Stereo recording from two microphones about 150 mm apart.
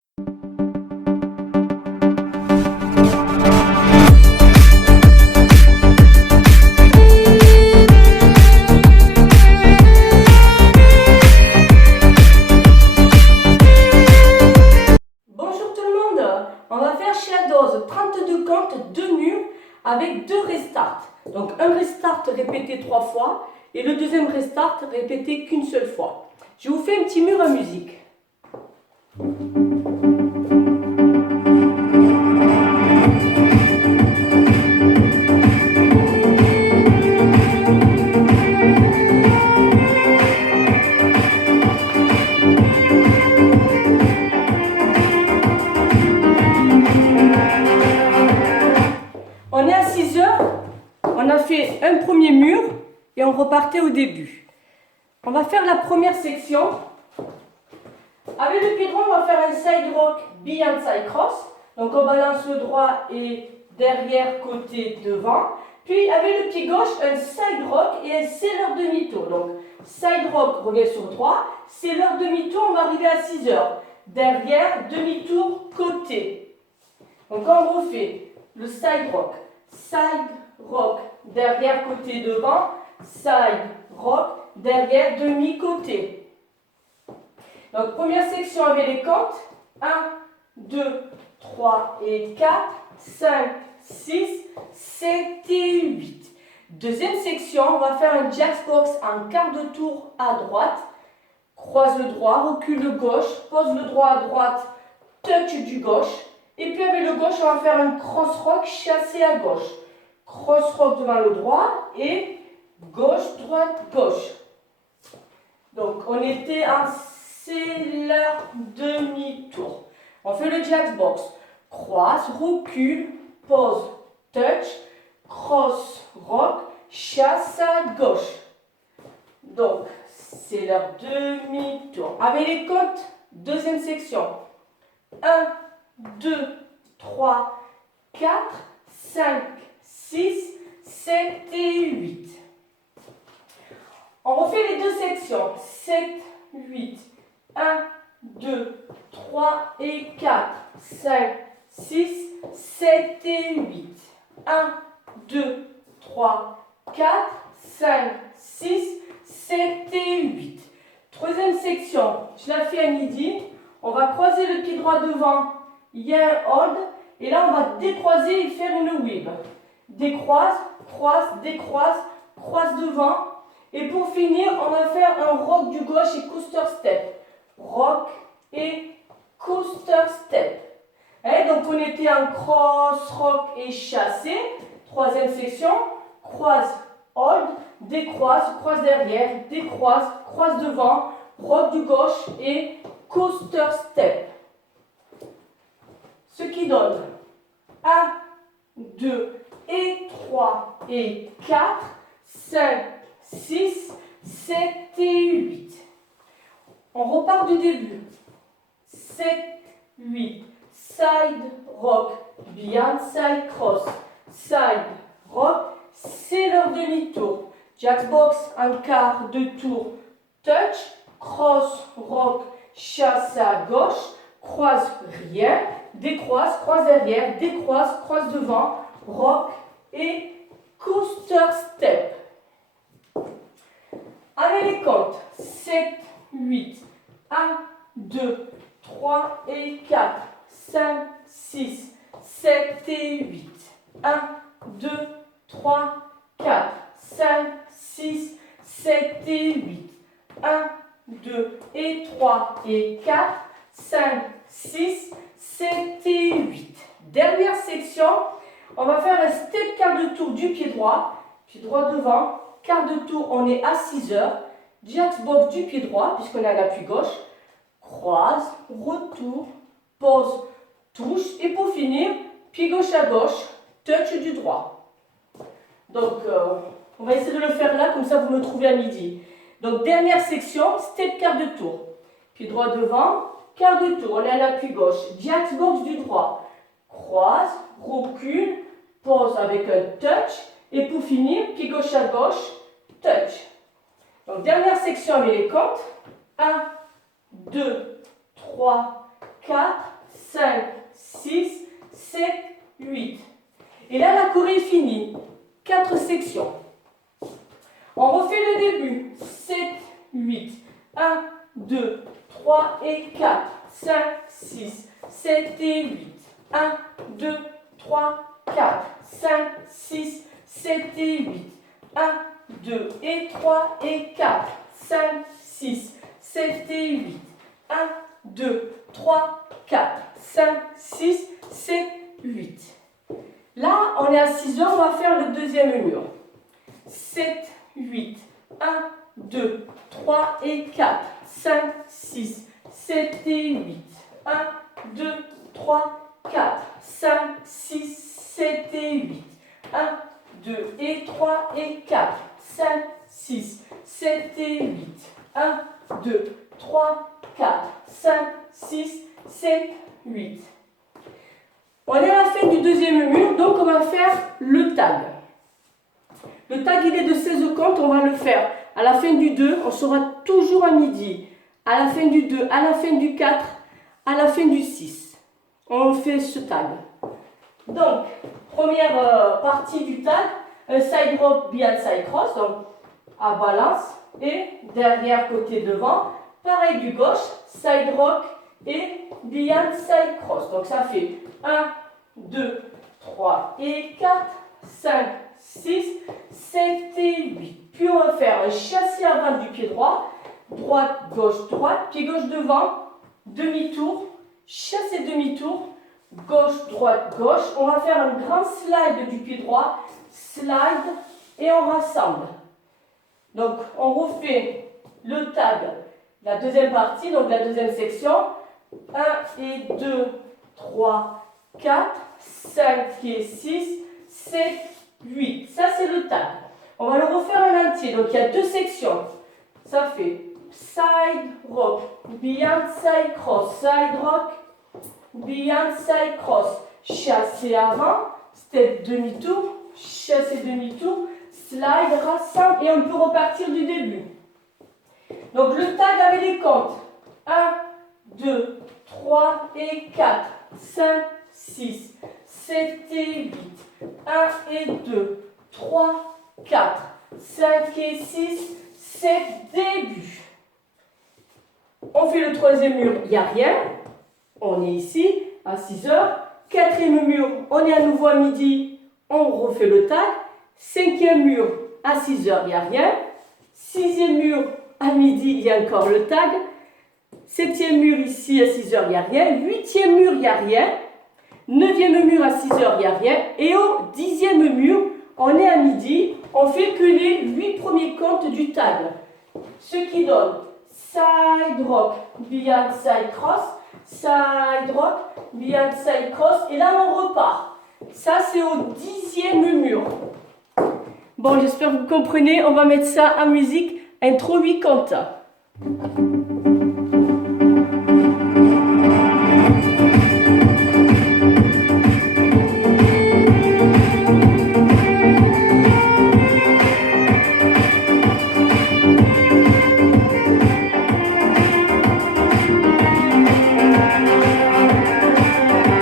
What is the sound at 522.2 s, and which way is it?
Music, 45° left (ahead or behind).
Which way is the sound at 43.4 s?
40° left (ahead or behind).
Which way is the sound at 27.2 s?
Centre (ahead or behind).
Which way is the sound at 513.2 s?
45° left (ahead or behind).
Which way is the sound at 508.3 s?
40° left (ahead or behind).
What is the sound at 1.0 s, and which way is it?
Music, centre (ahead or behind).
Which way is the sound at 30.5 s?
45° left (ahead or behind).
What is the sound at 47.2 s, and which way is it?
Music, 40° left (ahead or behind).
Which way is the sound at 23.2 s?
5° right (ahead or behind).